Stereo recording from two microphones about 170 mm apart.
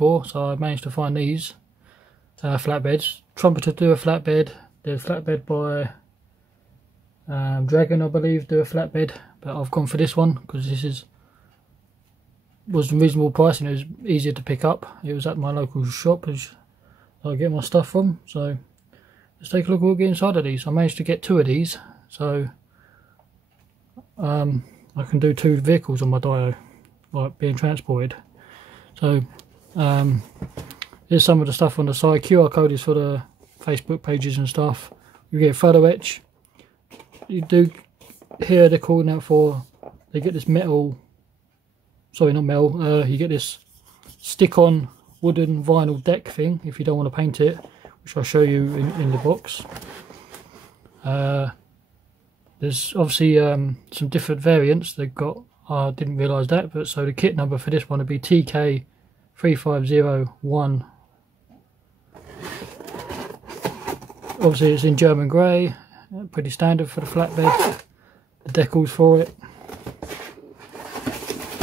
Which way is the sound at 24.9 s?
25° right (ahead or behind).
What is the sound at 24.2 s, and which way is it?
Speech, 15° right (ahead or behind).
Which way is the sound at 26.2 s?
30° right (ahead or behind).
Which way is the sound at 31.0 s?
15° right (ahead or behind).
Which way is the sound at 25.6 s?
10° right (ahead or behind).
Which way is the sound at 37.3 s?
25° right (ahead or behind).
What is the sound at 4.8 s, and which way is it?
Speech, 10° left (ahead or behind).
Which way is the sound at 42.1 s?
25° right (ahead or behind).